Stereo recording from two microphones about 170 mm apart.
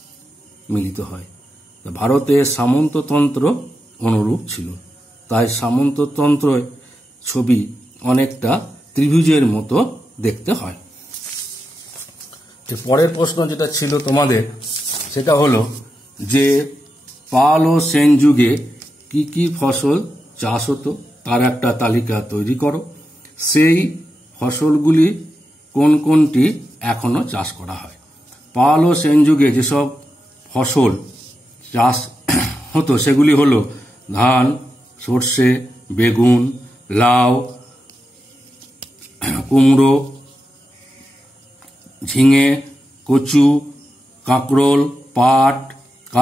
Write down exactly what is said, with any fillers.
মিলিত হয়। ভারতের সামন্ততন্ত্র অনুরূপ ছিল, তাই সামন্ততন্ত্রের ছবি অনেকটা ত্রিভুজের মতো দেখতে হয়। পরের প্রশ্ন যেটা ছিল তোমাদের, সেটা হলো যে পাল ও সেন যুগে কি কি ফসল চাষ হতো তার একটা তালিকা তৈরি করো। সেই ফসলগুলি কোন কোনটি এখনো চাষ করা হয়। পাল ও সেন যুগে যেসব ফসল চাষ হতো সেগুলি হলো ধান, সর্ষে, বেগুন, লাউ, কুমড়ো, ঝিঙে, কচু, কাঁকরোল, পাট,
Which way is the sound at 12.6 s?
20° left (ahead or behind).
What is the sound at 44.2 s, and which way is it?
Mantra, 5° left (ahead or behind).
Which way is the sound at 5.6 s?
5° left (ahead or behind).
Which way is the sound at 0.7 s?
10° left (ahead or behind).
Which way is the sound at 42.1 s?
5° left (ahead or behind).